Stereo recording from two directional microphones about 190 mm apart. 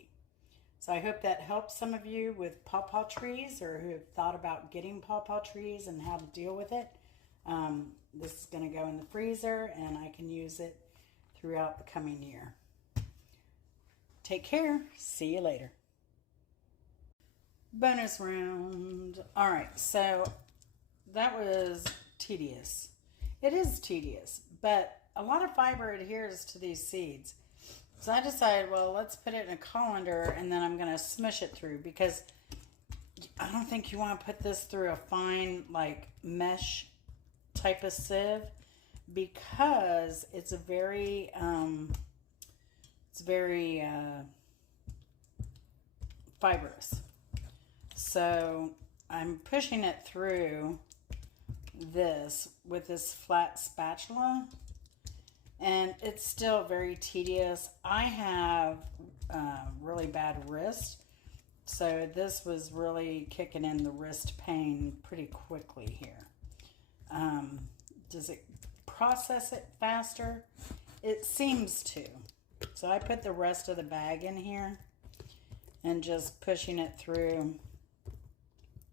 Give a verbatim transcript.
So I hope that helps some of you with pawpaw trees or who have thought about getting pawpaw trees and how to deal with it. Um, this is going to go in the freezer and I can use it throughout the coming year. Take care. See you later. Bonus round. All right, so that was tedious. It is tedious, but a lot of fiber adheres to these seeds. So I decided, well, let's put it in a colander and then I'm going to smush it through because I don't think you want to put this through a fine, like, mesh type of sieve because it's a very, um, it's very uh, fibrous. So I'm pushing it through this with this flat spatula. And it's still very tedious. I have uh, really bad wrist, so this was really kicking in the wrist pain pretty quickly here. Um, does it process it faster? It seems to. So I put the rest of the bag in here and just pushing it through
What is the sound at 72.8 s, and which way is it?
Speech, 50° left (ahead or behind).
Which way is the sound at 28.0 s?
45° left (ahead or behind).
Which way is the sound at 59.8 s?
45° left (ahead or behind).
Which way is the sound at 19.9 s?
50° left (ahead or behind).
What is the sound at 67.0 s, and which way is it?
Speech, 45° left (ahead or behind).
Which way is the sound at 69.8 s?
45° left (ahead or behind).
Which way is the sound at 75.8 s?
50° left (ahead or behind).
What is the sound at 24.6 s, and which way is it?
Speech, 50° left (ahead or behind).